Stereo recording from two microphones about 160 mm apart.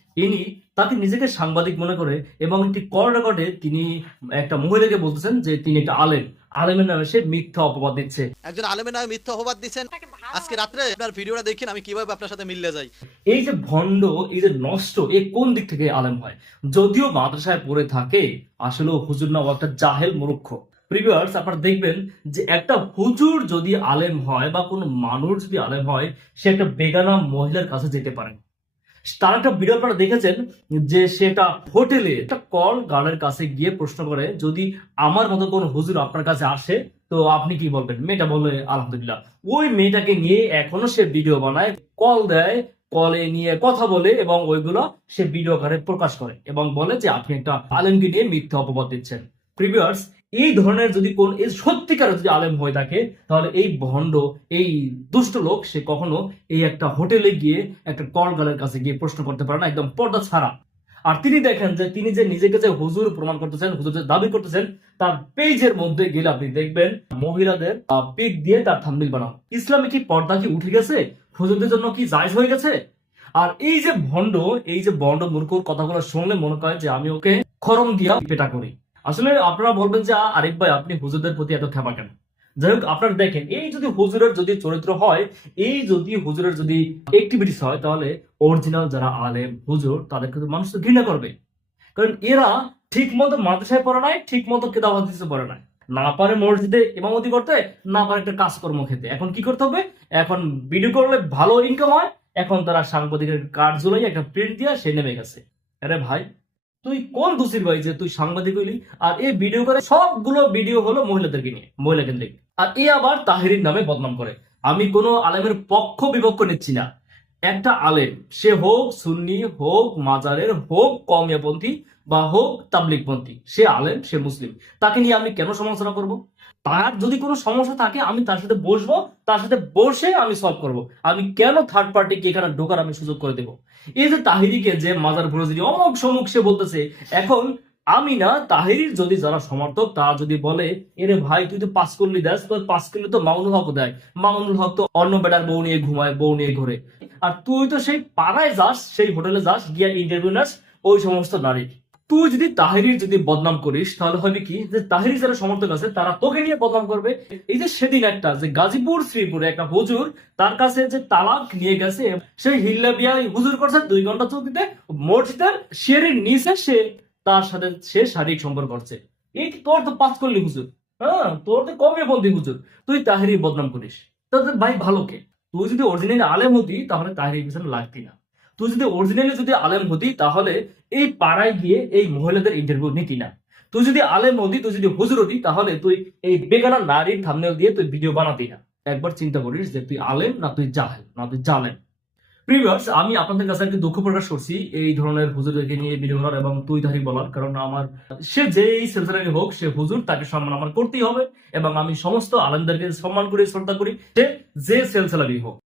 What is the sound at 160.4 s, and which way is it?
Speech, 20° right (ahead or behind).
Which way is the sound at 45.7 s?
20° right (ahead or behind).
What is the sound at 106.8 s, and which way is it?
Speech, 10° right (ahead or behind).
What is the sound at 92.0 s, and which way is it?
Speech, 20° right (ahead or behind).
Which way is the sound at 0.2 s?
20° right (ahead or behind).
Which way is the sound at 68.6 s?
20° right (ahead or behind).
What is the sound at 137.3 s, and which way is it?
Speech, 20° right (ahead or behind).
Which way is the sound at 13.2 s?
15° right (ahead or behind).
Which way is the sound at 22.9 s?
20° right (ahead or behind).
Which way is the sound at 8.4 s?
Centre (ahead or behind).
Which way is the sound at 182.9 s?
20° right (ahead or behind).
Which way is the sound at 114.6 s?
20° right (ahead or behind).